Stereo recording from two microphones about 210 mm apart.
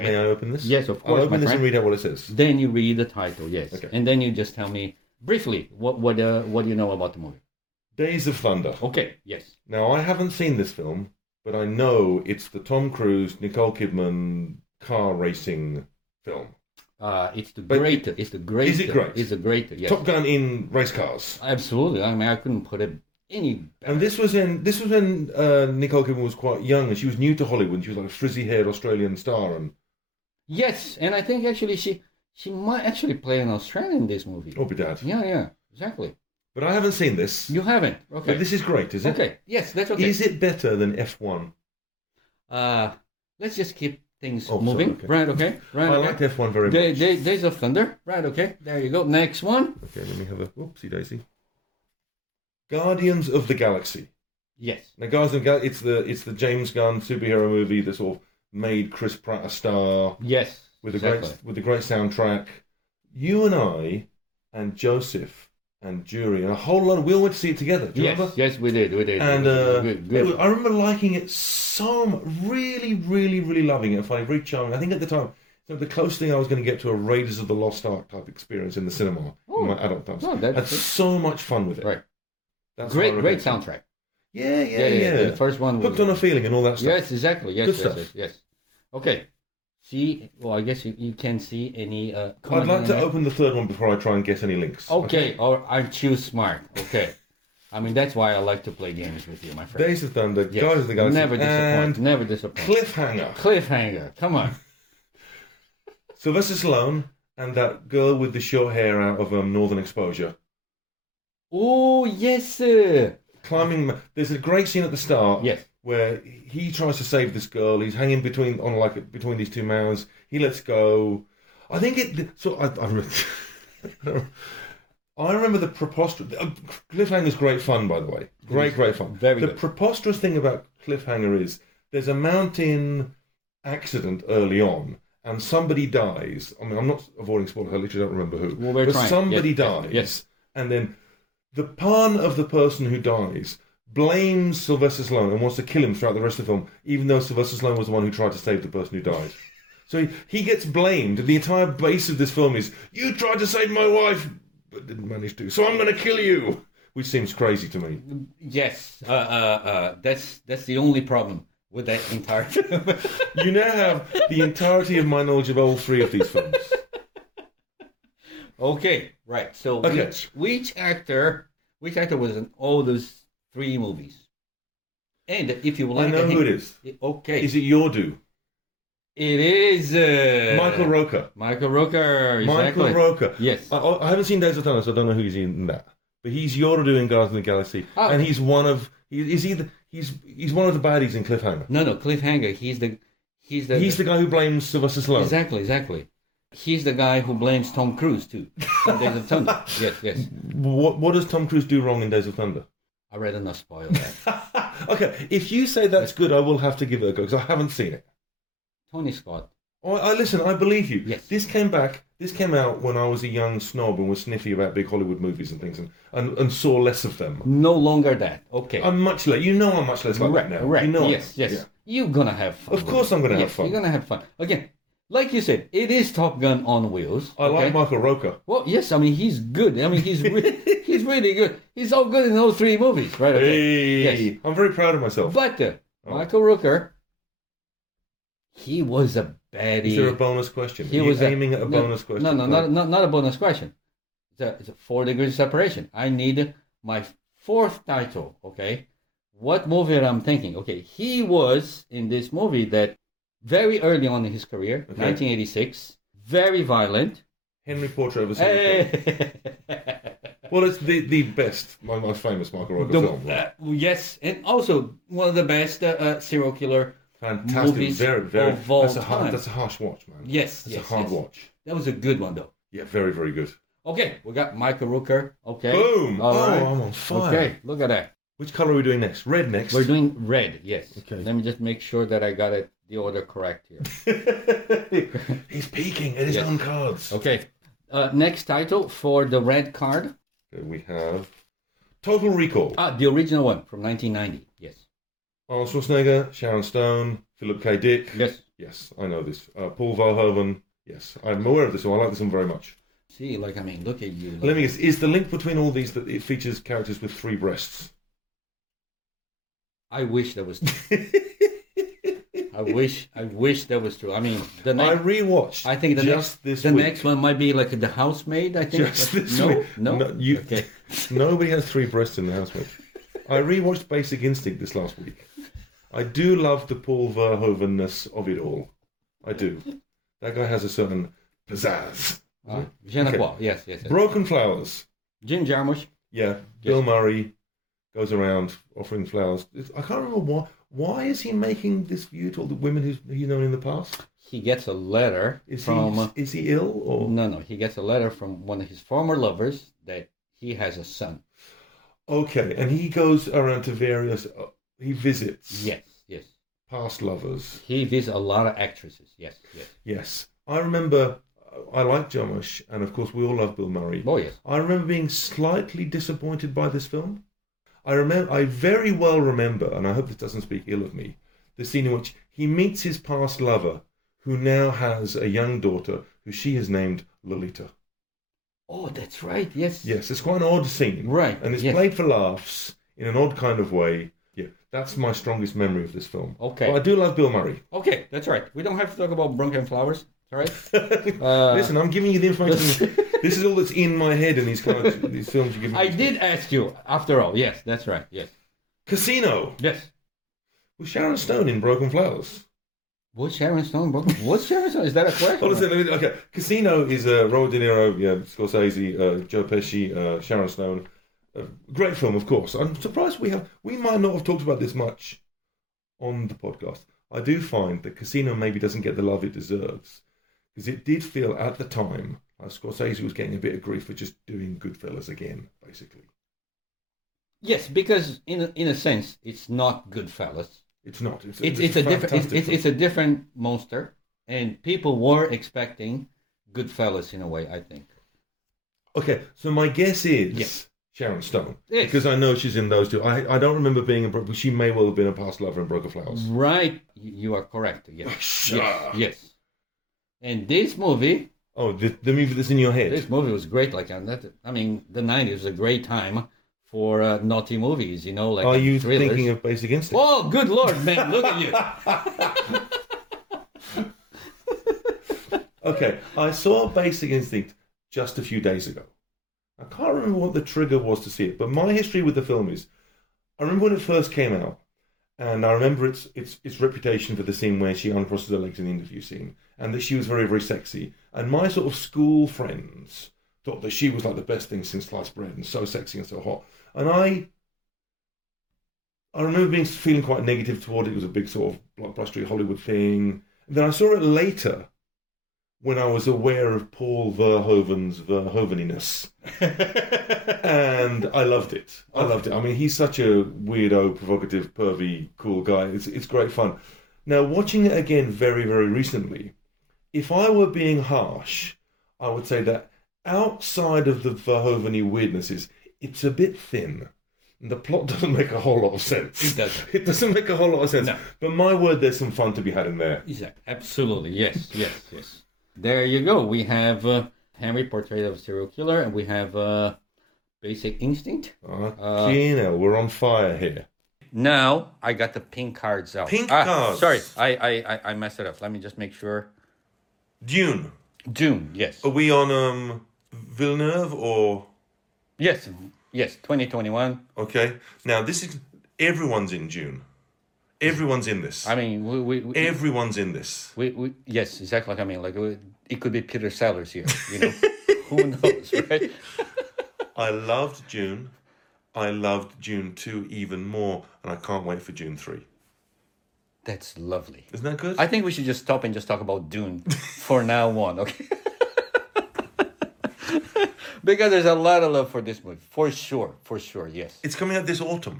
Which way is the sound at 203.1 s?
25° left (ahead or behind).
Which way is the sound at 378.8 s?
25° left (ahead or behind).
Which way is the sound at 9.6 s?
35° left (ahead or behind).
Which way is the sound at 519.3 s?
30° left (ahead or behind).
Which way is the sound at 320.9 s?
40° left (ahead or behind).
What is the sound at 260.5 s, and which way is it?
Speech, 50° left (ahead or behind).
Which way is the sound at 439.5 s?
45° left (ahead or behind).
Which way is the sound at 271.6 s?
30° left (ahead or behind).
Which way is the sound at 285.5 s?
35° left (ahead or behind).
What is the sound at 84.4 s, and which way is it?
A man's voice, 45° left (ahead or behind).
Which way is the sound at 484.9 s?
45° left (ahead or behind).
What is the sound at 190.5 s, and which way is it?
Speech, 30° left (ahead or behind).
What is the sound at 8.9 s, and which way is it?
Speech, 25° left (ahead or behind).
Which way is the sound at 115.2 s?
35° left (ahead or behind).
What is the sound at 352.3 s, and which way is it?
Speech, 35° left (ahead or behind).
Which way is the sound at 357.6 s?
20° left (ahead or behind).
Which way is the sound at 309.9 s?
25° left (ahead or behind).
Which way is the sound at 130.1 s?
40° left (ahead or behind).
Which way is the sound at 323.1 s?
45° left (ahead or behind).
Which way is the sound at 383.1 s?
45° left (ahead or behind).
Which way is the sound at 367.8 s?
40° left (ahead or behind).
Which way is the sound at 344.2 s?
20° left (ahead or behind).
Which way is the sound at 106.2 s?
45° left (ahead or behind).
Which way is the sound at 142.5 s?
30° left (ahead or behind).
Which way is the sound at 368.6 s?
35° left (ahead or behind).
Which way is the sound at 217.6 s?
15° left (ahead or behind).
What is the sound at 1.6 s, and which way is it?
Speech, 35° left (ahead or behind).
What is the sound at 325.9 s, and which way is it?
Speech, 45° left (ahead or behind).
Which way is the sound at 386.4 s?
25° left (ahead or behind).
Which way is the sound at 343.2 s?
45° left (ahead or behind).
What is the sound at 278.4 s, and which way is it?
Speech, 30° left (ahead or behind).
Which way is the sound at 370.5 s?
40° left (ahead or behind).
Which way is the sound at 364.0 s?
25° left (ahead or behind).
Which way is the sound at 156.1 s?
50° left (ahead or behind).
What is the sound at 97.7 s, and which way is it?
Speech, 25° left (ahead or behind).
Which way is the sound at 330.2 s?
40° left (ahead or behind).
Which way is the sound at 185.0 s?
35° left (ahead or behind).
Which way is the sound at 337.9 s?
35° left (ahead or behind).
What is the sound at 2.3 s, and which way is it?
Speech, 25° left (ahead or behind).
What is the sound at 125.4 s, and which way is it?
Speech, 40° left (ahead or behind).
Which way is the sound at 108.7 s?
45° left (ahead or behind).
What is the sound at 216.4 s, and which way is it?
Speech, 50° left (ahead or behind).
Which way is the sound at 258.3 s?
25° left (ahead or behind).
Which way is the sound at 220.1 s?
45° left (ahead or behind).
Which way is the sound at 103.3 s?
20° left (ahead or behind).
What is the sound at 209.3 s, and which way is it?
Speech, 25° left (ahead or behind).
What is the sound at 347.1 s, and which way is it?
Speech, 20° left (ahead or behind).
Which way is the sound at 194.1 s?
35° left (ahead or behind).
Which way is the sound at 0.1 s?
45° left (ahead or behind).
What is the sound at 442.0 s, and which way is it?
Speech, 35° left (ahead or behind).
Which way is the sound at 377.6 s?
40° left (ahead or behind).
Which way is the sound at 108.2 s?
30° left (ahead or behind).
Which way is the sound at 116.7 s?
45° left (ahead or behind).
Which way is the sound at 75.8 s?
30° left (ahead or behind).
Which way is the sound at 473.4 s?
35° left (ahead or behind).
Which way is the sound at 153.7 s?
30° left (ahead or behind).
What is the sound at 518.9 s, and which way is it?
Speech, 45° left (ahead or behind).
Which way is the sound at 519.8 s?
55° left (ahead or behind).